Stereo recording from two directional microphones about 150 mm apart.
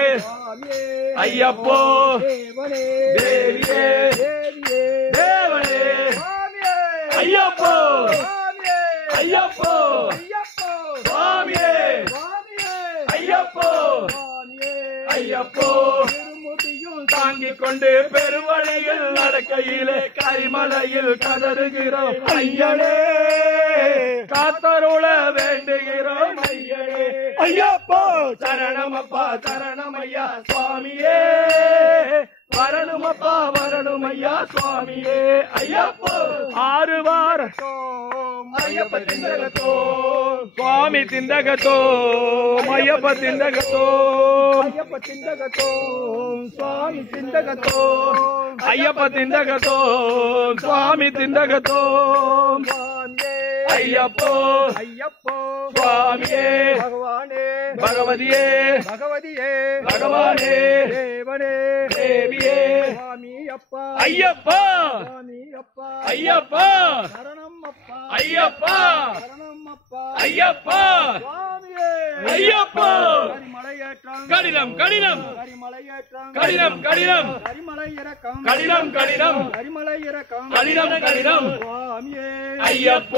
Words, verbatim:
ஐயப்போ தேவியே தேவனே ஐயப்போ ஐயப்போ சுவாமியே ஐயப்போ ஐயப்போ தாங்கிக் கொண்டு பெருவழியில் நடக்கையிலே கரிமலையில் கதறுகிறோம் ஐயனே காத்தருள வேண்டுகிறோம் ஐயனே ஐயப்போ சரணமப்பா சரணமையா சுவாமியே வரணுமப்பா வரணுமையா சுவாமியே ஐயப்போ ஆறு வார ஐயப்ப திண்டகத்தோ சுவாமி திண்டகத்தோ ஐயப்ப திண்டகத்தோ ஐயப்ப திண்டகத்தோ சுவாமி திண்டகத்தோ ஐயப்ப திண்டகத்தோ சுவாமி திண்டகத்தோ ஐயப்போ ஐயப்போ சுவாமியே பகவானே பகவதியே பகவதியே பகவானே தேவனே தேவியே சுவாமி அப்பா ஐயப்பா சுவாமி அப்பா ஐயப்பா சரணம் அப்பா ஐயப்பா சரணம் அப்பா ஐயப்பா சுவாமியே ஐயப்பா கரிமலையேற்றம் கடினம் கடினம் கரிமலையேற்றம் கடினம் கடினம் கரிமலை இறக்கம் கடினம் கடினம் கரிமலை இறக்கம் கடினம் கடினம் சுவாமியே ஐயப்பா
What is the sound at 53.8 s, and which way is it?
Music, 25° right (ahead or behind).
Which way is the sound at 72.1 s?
10° right (ahead or behind).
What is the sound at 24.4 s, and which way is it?
Mantra, 20° right (ahead or behind).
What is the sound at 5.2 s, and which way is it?
Music, 20° right (ahead or behind).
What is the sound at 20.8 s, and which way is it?
Music, 20° right (ahead or behind).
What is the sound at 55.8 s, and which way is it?
Music, 10° right (ahead or behind).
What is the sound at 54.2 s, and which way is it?
Music, 15° right (ahead or behind).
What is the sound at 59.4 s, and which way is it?
Music, 5° right (ahead or behind).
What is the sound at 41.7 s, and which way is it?
Music, 5° left (ahead or behind).